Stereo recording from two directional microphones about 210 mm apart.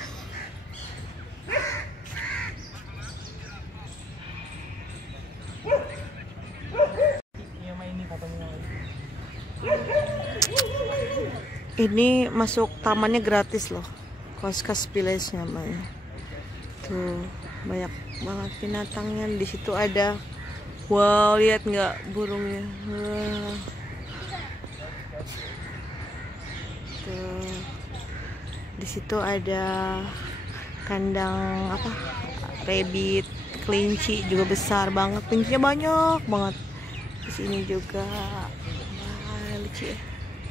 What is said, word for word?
Ini masuk tamannya gratis loh, Koskas Village namanya. Tuh banyak banget binatangnya. Di situ ada, wow, lihat nggak burungnya? Wow. Tuh di situ ada kandang apa? Rabbit, kelinci juga besar banget. Kelincinya banyak banget. Di sini juga, wah lucu ya.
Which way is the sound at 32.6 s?
10° left (ahead or behind).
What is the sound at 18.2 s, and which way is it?
Speech, 5° right (ahead or behind).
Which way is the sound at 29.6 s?
10° left (ahead or behind).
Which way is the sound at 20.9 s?
10° left (ahead or behind).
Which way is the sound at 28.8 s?
10° left (ahead or behind).